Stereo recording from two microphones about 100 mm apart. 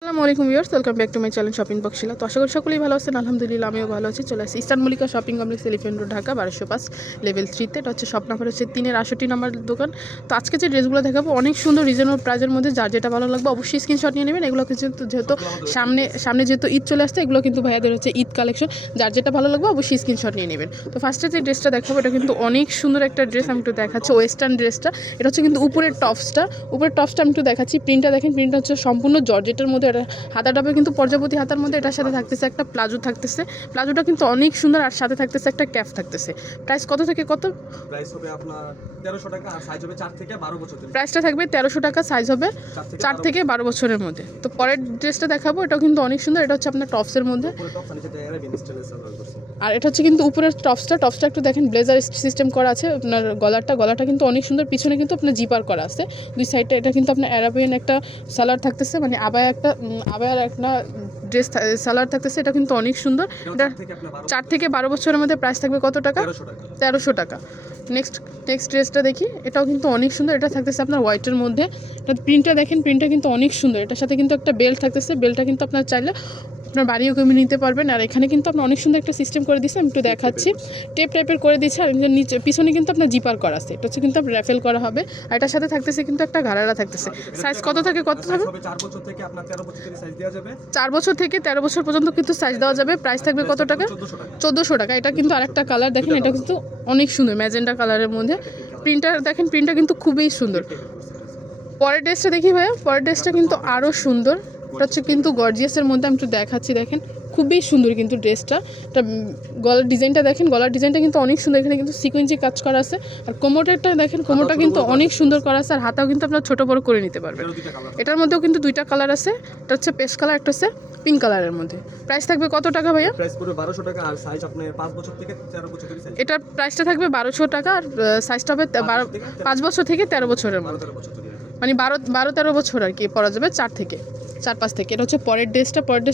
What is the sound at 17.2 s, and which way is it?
A woman's voice, 65° left (ahead or behind).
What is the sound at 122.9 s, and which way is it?
A woman's voice, 30° left (ahead or behind).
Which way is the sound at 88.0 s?
30° left (ahead or behind).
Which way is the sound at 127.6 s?
35° left (ahead or behind).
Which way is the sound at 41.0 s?
15° left (ahead or behind).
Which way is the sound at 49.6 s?
55° left (ahead or behind).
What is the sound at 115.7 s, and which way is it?
Speech, 30° left (ahead or behind).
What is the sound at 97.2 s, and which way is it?
A woman's voice, 20° left (ahead or behind).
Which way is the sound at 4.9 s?
45° left (ahead or behind).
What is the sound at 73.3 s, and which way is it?
A woman's voice, 90° left.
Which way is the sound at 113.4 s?
75° left (ahead or behind).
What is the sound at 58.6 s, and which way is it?
Speech, 40° left (ahead or behind).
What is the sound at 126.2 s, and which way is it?
Speech, 15° left (ahead or behind).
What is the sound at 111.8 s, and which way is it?
A woman's voice, 80° left.